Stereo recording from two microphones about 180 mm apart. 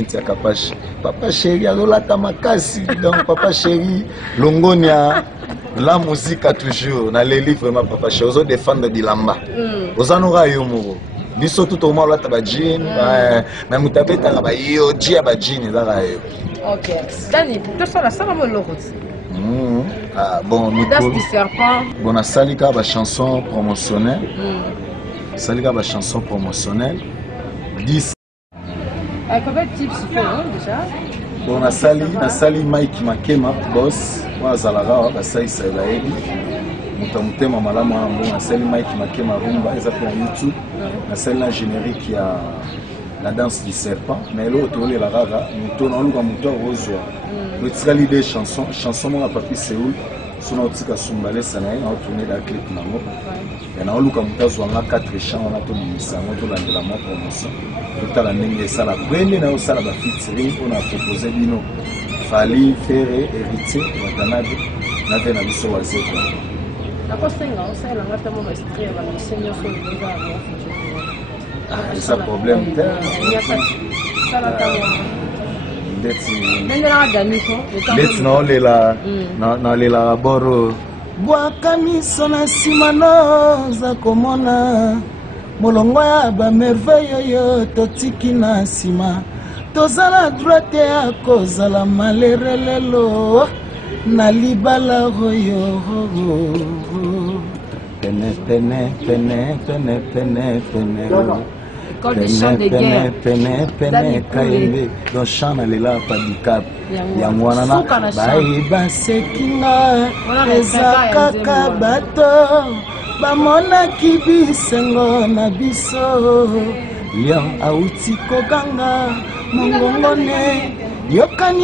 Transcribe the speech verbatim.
Papa chéri azolata makasi. Donc papa chéri longonia la musique toujours na les livres vraiment papa chéri ozo défendre bilamba. Ozanora yomo. Biso tout au moins là taba jean mais mutabeta la ba yo dia ba jean za ra yo. OK. Dani, tu fais la sala mo loroti. Mm. Ah bon, nous du serpent. Bon a salika ba chanson promotionnelle. Mm. Salika ba chanson promotionnelle. dix. Ah, combien de tips tu fais déjà? Bon a sali, na sali Mike Makema boss, wa zalara ba sai sai la ebi. Mutamutema malamu ambo na sali Mike Makema rumba ezapia YouTube. Na sali la générique il y a la danse du serpent, mais l'autre on est la rara, nous tournons le moteur rose. Le titre des chansons, chanson mon papier Séoul, son autre Sumbale Sanaï, on a tourné la clip nango. Et on a eu comme ça on a quatre chants, on a tout mis ça, on a tout la la promotion. Tout à la même ça la première na ça la featuring, on a proposé Bino, Fali, Ferré, Héritier, Watanabe, na fait na biso wa zeko. La postenga, on sait la ngata mo restrer la seigneur sur le déjà avant. Ah, c'est un problème. Il n'y a pas de ça la Let's know lela na na lela boro bwakami sona simano za komona molongo ya ba merveille yo totiki na sima tozala droite ya kozala malerelelo na libala royo pene pene pene pene pene pene Quand le chant de guerre, pene pene kaende, donc chant na lela pas du cap. Ya mwana bae basekinga, ezaka bato, bamona kibisengo na biso. Lion auti koganga, mongongo ne, yokani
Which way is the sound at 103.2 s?
5° left (ahead or behind).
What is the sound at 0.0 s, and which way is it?
A man's voice, 10° right (ahead or behind).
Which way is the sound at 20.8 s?
15° left (ahead or behind).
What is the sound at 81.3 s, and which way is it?
Speech, 10° left (ahead or behind).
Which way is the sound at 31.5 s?
10° left (ahead or behind).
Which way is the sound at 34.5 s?
10° left (ahead or behind).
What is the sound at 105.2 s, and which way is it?
Music, 10° left (ahead or behind).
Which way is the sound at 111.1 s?
10° left (ahead or behind).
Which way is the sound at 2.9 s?
15° left (ahead or behind).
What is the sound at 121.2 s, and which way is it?
Music, 10° left (ahead or behind).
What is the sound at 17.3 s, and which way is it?
A woman's voice, 15° left (ahead or behind).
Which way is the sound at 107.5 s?
15° left (ahead or behind).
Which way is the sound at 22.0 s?
Centre (ahead or behind).